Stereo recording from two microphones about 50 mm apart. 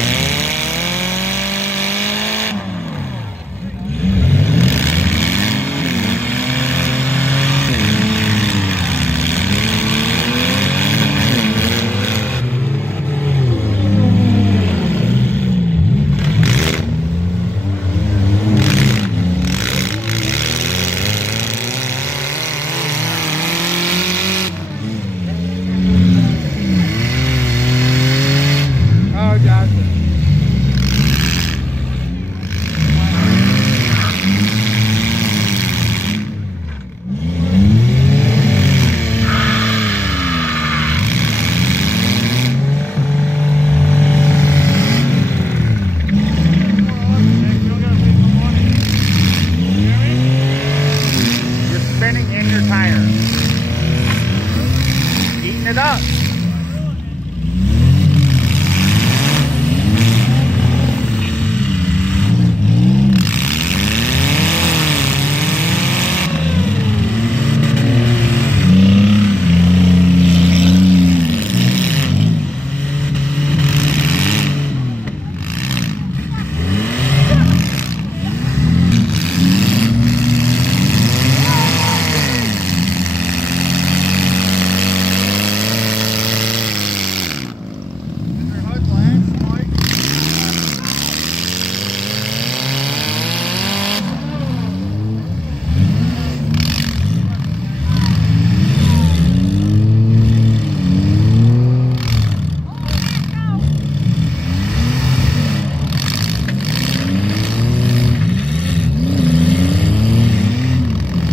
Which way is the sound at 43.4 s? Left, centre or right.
Left.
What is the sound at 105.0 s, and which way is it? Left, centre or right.
Vehicle, left.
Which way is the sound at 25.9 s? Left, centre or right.
Left.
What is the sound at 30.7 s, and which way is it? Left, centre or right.
Vehicle, left.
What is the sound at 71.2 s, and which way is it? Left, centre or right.
Vehicle, left.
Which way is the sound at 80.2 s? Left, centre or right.
Left.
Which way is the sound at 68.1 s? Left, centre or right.
Left.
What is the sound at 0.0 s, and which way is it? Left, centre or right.
Chainsaw, left.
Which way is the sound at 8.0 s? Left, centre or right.
Left.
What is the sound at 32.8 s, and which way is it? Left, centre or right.
Vehicle, left.